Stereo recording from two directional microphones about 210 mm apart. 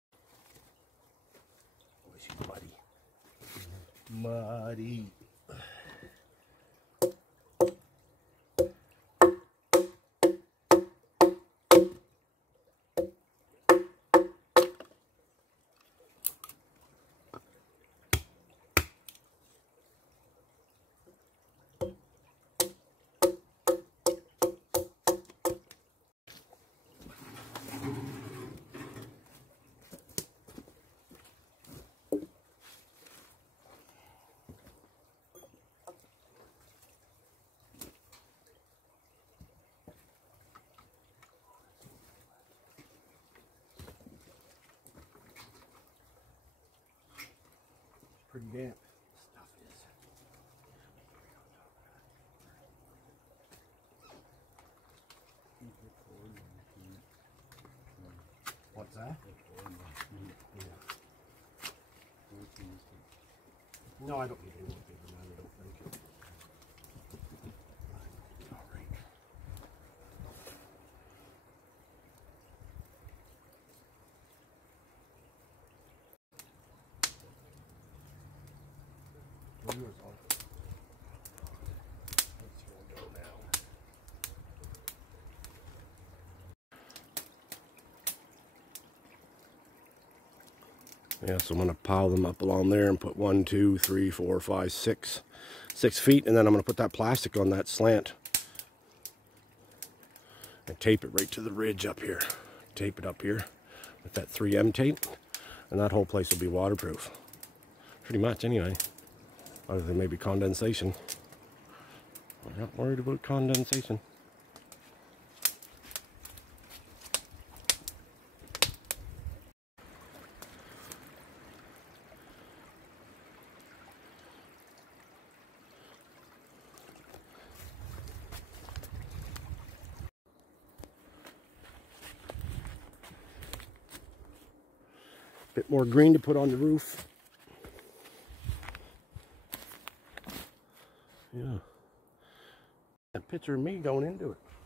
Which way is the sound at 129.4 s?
5° left (ahead or behind).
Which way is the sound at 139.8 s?
5° left (ahead or behind).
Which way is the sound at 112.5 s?
10° left (ahead or behind).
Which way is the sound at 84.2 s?
Centre (ahead or behind).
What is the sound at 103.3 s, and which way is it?
Typing, 5° left (ahead or behind).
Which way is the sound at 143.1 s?
5° left (ahead or behind).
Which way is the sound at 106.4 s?
5° left (ahead or behind).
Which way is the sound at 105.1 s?
10° left (ahead or behind).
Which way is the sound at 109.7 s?
15° left (ahead or behind).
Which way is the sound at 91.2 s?
5° left (ahead or behind).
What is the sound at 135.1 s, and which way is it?
Speech, 10° left (ahead or behind).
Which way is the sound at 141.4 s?
Centre (ahead or behind).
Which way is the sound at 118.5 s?
5° left (ahead or behind).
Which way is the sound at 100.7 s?
Centre (ahead or behind).